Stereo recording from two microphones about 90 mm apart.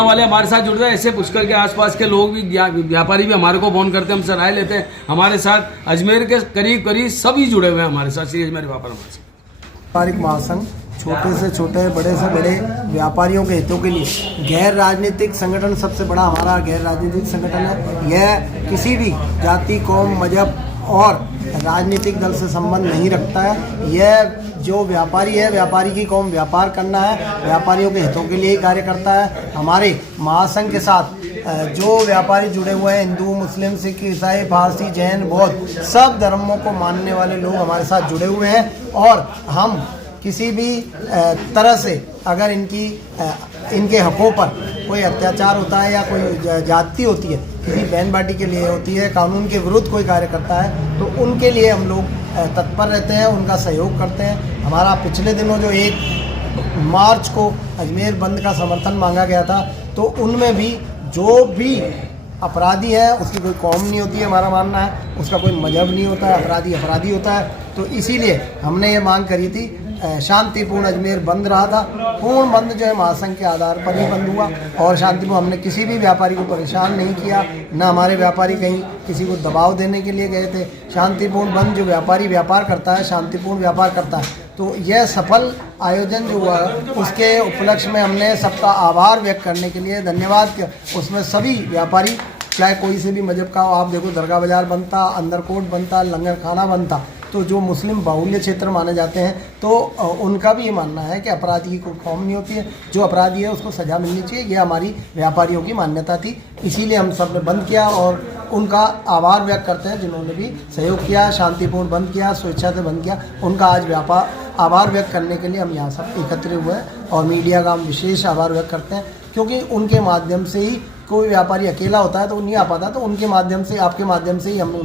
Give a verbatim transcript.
वाले हमारे साथ जुड़ रहे हैं। ऐसे पुष्कर के आसपास के लोग भी, व्यापारी भी हमारे को फोन करते हैं, हमसे राय लेते हैं। हमारे साथ अजमेर के करीब करीब सभी जुड़े हुए हैं हमारे साथ, श्री अजमेर व्यापार व्यापारिक महासंघ छोटे से छोटे, बड़े से बड़े व्यापारियों के हितों के लिए गैर राजनीतिक संगठन सबसे बड़ा हमारा गैर राजनीतिक संगठन है। यह किसी भी जाति, कौम, मजहब और राजनीतिक दल से संबंध नहीं रखता है। यह जो व्यापारी है, व्यापारी की कौम व्यापार करना है, व्यापारियों के हितों के लिए ही कार्य करता है। हमारे महासंघ के साथ जो व्यापारी जुड़े हुए हैं, हिंदू, मुस्लिम, सिख, ईसाई, पारसी, जैन, बौद्ध, सब धर्मों को मानने वाले लोग हमारे साथ जुड़े हुए हैं। और हम किसी भी तरह से अगर इनकी इनके हकों पर कोई अत्याचार होता है या कोई जाति होती है, किसी बहन बेटी के लिए होती है, कानून के विरुद्ध कोई कार्य करता है, तो उनके लिए हम लोग तत्पर रहते हैं, उनका सहयोग करते हैं। हमारा पिछले दिनों जो एक मार्च को अजमेर बंद का समर्थन मांगा गया था, तो उनमें भी जो भी अपराधी है उसकी कोई कौम नहीं होती है, हमारा मानना है, उसका कोई मजहब नहीं होता है, अपराधी अपराधी होता है। तो इसीलिए हमने ये मांग करी थी। शांतिपूर्ण अजमेर बंद रहा था, पूर्ण बंद जो है महासंघ के आधार पर ही बंद हुआ और शांतिपूर्ण, हमने किसी भी व्यापारी को परेशान नहीं किया, न हमारे व्यापारी कहीं किसी को दबाव देने के लिए गए थे। शांतिपूर्ण बंद, जो व्यापारी व्यापार करता है शांतिपूर्ण व्यापार करता है। तो यह सफल आयोजन जो हुआ उसके उपलक्ष्य में हमने सबका आभार व्यक्त करने के लिए धन्यवाद किया। उसमें सभी व्यापारी, चाहे कोई से भी मजहब का हो, आप देखो दरगाह बाजार बनता, अंदरकोट बनता, लंगर खाना बनता, तो जो मुस्लिम बाहुल्य क्षेत्र माने जाते हैं, तो उनका भी ये मानना है कि अपराधी की कोई कौम नहीं होती है, जो अपराधी है उसको सज़ा मिलनी चाहिए। ये हमारी व्यापारियों की मान्यता थी, इसीलिए हम सब ने बंद किया और उनका आभार व्यक्त करते हैं जिन्होंने भी सहयोग किया, शांतिपूर्ण बंद किया, स्वेच्छा से बंद किया। उनका आज व्यापार आभार व्यक्त करने के लिए हम यहाँ सब एकत्रित हुए हैं और मीडिया का हम विशेष आभार व्यक्त करते हैं, क्योंकि उनके माध्यम से ही कोई व्यापारी अकेला होता है तो नहीं आ पाता, तो उनके माध्यम से, आपके माध्यम से ही हम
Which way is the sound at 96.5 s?
50° left (ahead or behind).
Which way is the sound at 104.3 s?
50° left (ahead or behind).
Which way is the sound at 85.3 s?
40° left (ahead or behind).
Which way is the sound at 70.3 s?
35° left (ahead or behind).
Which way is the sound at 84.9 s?
50° left (ahead or behind).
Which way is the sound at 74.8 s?
45° left (ahead or behind).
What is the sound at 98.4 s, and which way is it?
A man's voice, 50° left (ahead or behind).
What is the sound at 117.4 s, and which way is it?
Speech, 50° left (ahead or behind).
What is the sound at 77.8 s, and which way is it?
A man's voice, 40° left (ahead or behind).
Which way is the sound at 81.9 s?
45° left (ahead or behind).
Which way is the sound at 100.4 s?
55° left (ahead or behind).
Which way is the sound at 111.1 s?
50° left (ahead or behind).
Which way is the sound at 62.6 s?
35° left (ahead or behind).